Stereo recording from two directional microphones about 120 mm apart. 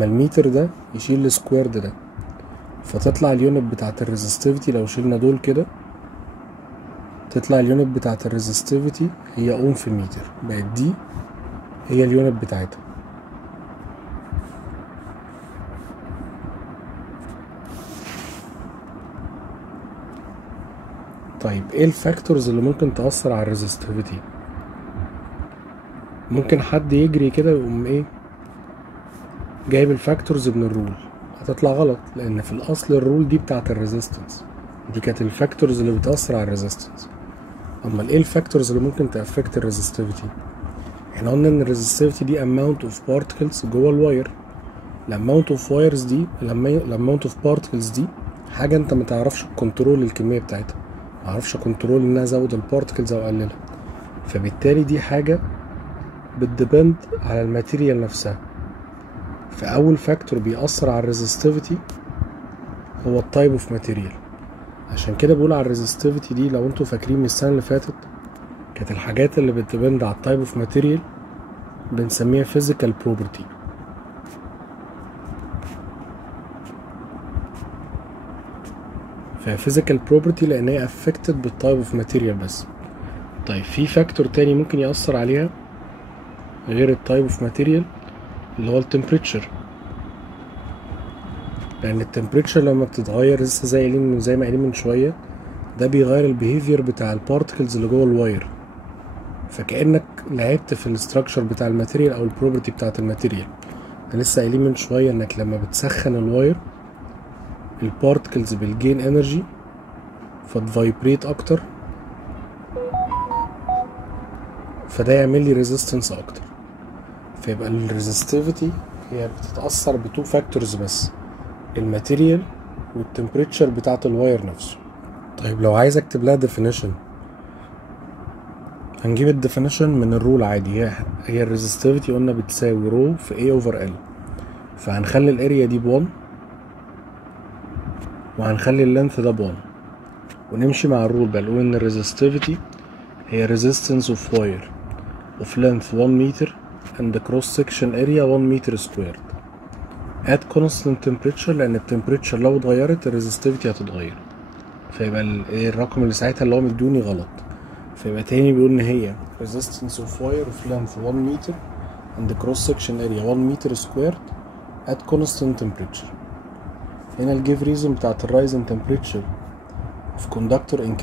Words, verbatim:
الميتر ده يشيل السكويرد ده، فتطلع اليونت بتاعت الريزستيفيتي لو شيلنا دول كده تطلع اليونت بتاعت الريزستيفيتي هي اوم في متر، بقت دي هي اليونت بتاعتها. طيب ايه الفاكتورز اللي ممكن تأثر على الريزستيفيتي؟ ممكن حد يجري كده ويقوم ايه جايب الفاكتورز من الرول، هتطلع غلط لان في الاصل الرول دي بتاعت الريزيستنس، دي كانت الفاكتورز اللي بتأثر على الريزيستنس. امال ايه الفاكتورز اللي ممكن تأفكت الريزستيفيتي؟ احنا قلنا ان الريزستيفيتي دي اماونت اوف بارتكلز جوه الواير. الاماونت اوف وايرز دي الاماونت اوف بارتكلز دي حاجه انت ما تعرفش كنترول الكميه بتاعتها، ما اعرفش كنترول ان انا ازود البارتكلز او اقللها، فبالتالي دي حاجه بتديبند على الماتيريال نفسها. فاول فاكتور بيأثر على الريزستيفيتي هو التايب اوف ماتيريال. عشان كده بقول على الريزستيفيتي دي لو انتوا فاكرين من السنه اللي فاتت كانت الحاجات اللي بتديبند على التايب اوف ماتيريال بنسميها physical property. ف physical property لان هي affected بالتايب اوف ماتيريال بس. طيب في فاكتور تاني ممكن يأثر عليها غير التايب اوف ماتيريال اللي هو التمبريتشر، لان التمبريتشر لما بتتغير لسه زي قايلين زي ما قايلين من شويه ده بيغير البيهيفير بتاع البارتكلز اللي جوه الواير، فكأنك لعبت في الاستراكشر بتاع الماتيريال او البروبرتي بتاعت الماتيريال. احنا لسه قايلين من شويه انك لما بتسخن الواير البارتكلز بالجين انرجي فتفايبريت اكتر، فده يعمل لي ريزيستنس اكتر. فيبقى الريزستيفيتي هي بتتأثر بتو فاكتورز بس، الماتيريال والتمبريتشر بتاعت الواير نفسه. طيب لو عايز اكتب لها ديفينيشن هنجيب الديفينيشن من الرول عادي. هي هي الريزستيفيتي قلنا بتساوي رو في A اوفر L، فهنخلي الاريا دي بوان وهنخلي اللينث ده بوان ونمشي مع الرول بقى نقول ان الريزستيفيتي هي resistance of wire of length one meter and the cross section area one meter squared at constant temperature، لان التمبريتشر لو اتغيرت الريزستيفيتي هتتغير، فيبقى الرقم اللي ساعتها اللي هو مدوني غلط. فيبقى تاني بيقول ان هي resistance of wire of length one meter and the cross section area one meter squared at constant temperature. هنا الجيف ريزون بتاعت الرايزن temperature of conductor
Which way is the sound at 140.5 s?
20° right (ahead or behind).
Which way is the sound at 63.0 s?
20° right (ahead or behind).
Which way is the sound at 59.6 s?
25° right (ahead or behind).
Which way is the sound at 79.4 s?
20° right (ahead or behind).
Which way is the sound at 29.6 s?
20° right (ahead or behind).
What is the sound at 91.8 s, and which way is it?
Speech, 20° right (ahead or behind).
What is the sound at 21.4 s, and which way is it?
Speech, 30° right (ahead or behind).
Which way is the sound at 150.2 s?
15° right (ahead or behind).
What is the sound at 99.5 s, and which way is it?
Speech, 25° right (ahead or behind).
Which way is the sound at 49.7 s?
30° right (ahead or behind).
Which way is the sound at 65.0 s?
20° right (ahead or behind).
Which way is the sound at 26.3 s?
20° right (ahead or behind).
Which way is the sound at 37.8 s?
35° right (ahead or behind).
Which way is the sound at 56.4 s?
20° right (ahead or behind).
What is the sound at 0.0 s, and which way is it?
Speech, 30° right (ahead or behind).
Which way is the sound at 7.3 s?
30° right (ahead or behind).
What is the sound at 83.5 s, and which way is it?
Speech, 15° right (ahead or behind).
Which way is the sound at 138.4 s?
20° right (ahead or behind).